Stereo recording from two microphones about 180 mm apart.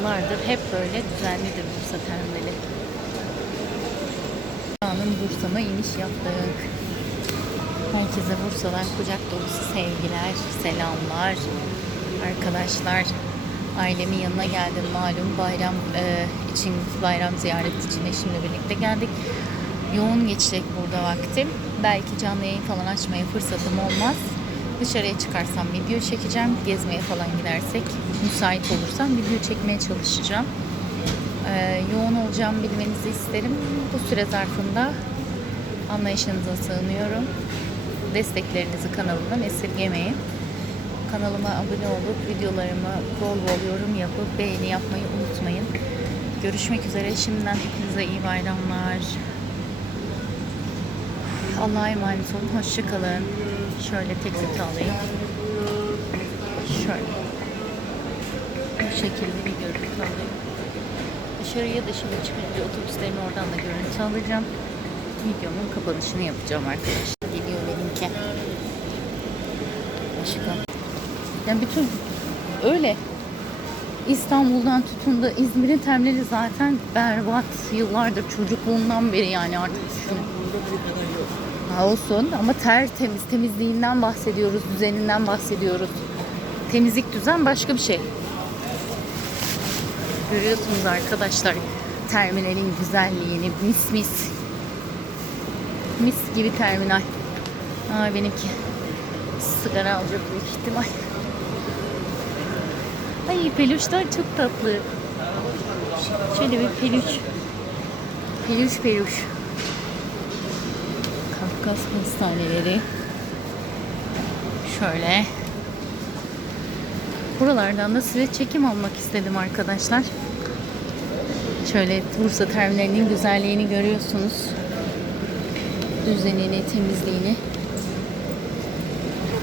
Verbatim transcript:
Vardır. Hep böyle düzenlidir Bursa terminali. Şu anın Bursa'ma iniş yaptık. Herkese Bursa'dan kucak dolusu sevgiler, selamlar. Arkadaşlar, ailemin yanına geldim. Malum bayram e, için, bayram ziyareti için eşimle birlikte geldik. Yoğun geçecek burada vaktim. Belki canlı yayın falan açmaya fırsatım olmaz. Dışarıya çıkarsam video çekeceğim. Gezmeye falan gidersek, müsait olursam video çekmeye çalışacağım. Ee, yoğun olacağımı bilmenizi isterim. Bu süre zarfında anlayışınıza sığınıyorum. Desteklerinizi kanalımdan esirgemeyin. Kanalıma abone olup videolarımı bol bol yorum yapıp beğeni yapmayı unutmayın. Görüşmek üzere. Şimdiden hepinize iyi bayramlar. Allah'a emanet olun. Hoşça kalın. Şöyle tek tek alayım. Şöyle. Bu şekilde bir görüntü alayım. Dışarıya da şimdi çıkınca otobüslerin oradan da görüntü alacağım. Videomun kapanışını yapacağım arkadaşlar. Geliyor benimki. Başka. Yani bütün öyle. İstanbul'dan tutun da İzmir'in terminali zaten berbat. Yıllardır çocukluğumdan beri yani artık düşünün. Ha olsun ama tertemiz, temizliğinden bahsediyoruz, düzeninden bahsediyoruz. Temizlik, düzen başka bir şey. Görüyorsunuz arkadaşlar terminalin güzelliğini, mis mis. Mis gibi terminal. Aa, benimki sigara alacak büyük ihtimal. Ay peluşlar çok tatlı. Şöyle bir peluş. Peluş peluş. Kafkas pastaneleri. Şöyle. Buralardan da size çekim almak istedim arkadaşlar. Şöyle Bursa terminalinin güzelliğini görüyorsunuz. Düzenini, temizliğini.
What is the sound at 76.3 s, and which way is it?
Speech, 5° left (ahead or behind).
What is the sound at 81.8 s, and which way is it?
A woman's voice, 20° left (ahead or behind).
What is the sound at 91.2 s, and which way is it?
Speech, centre (ahead or behind).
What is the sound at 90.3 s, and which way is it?
Speech, 15° left (ahead or behind).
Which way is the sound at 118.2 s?
Centre (ahead or behind).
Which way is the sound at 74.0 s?
20° left (ahead or behind).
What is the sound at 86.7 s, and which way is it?
Speech, 10° left (ahead or behind).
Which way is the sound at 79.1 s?
Centre (ahead or behind).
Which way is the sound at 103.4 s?
5° left (ahead or behind).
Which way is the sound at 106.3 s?
10° left (ahead or behind).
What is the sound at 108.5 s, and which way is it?
Speech, 20° left (ahead or behind).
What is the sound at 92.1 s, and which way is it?
Speech, 15° left (ahead or behind).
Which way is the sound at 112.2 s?
30° left (ahead or behind).